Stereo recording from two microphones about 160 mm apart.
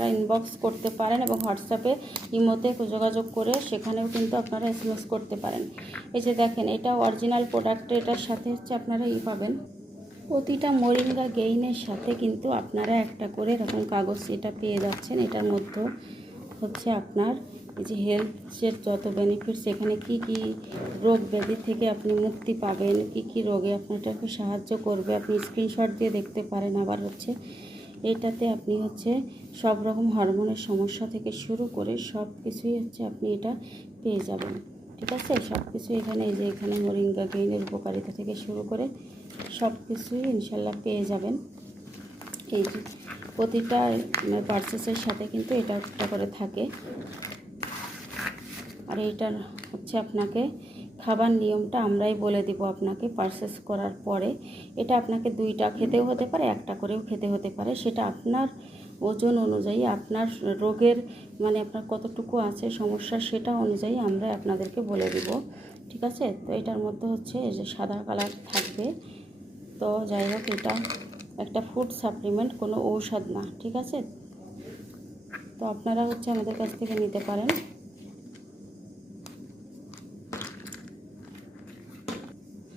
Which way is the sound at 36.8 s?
25° right (ahead or behind).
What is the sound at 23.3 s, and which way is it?
A woman's voice, 30° right (ahead or behind).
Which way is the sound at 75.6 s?
35° right (ahead or behind).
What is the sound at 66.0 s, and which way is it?
A woman's voice, 35° right (ahead or behind).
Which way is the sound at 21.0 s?
30° right (ahead or behind).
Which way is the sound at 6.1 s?
30° right (ahead or behind).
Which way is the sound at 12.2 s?
40° right (ahead or behind).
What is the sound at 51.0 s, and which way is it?
A woman's voice, 35° right (ahead or behind).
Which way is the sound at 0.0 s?
30° right (ahead or behind).